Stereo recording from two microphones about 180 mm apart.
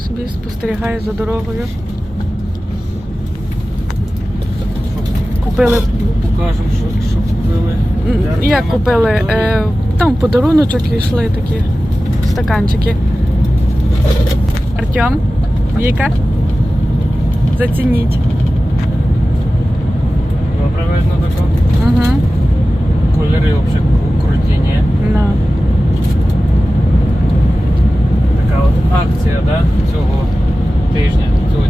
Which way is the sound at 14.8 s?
5° right (ahead or behind).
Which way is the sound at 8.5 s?
Centre (ahead or behind).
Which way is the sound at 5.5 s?
10° right (ahead or behind).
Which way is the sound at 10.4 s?
20° right (ahead or behind).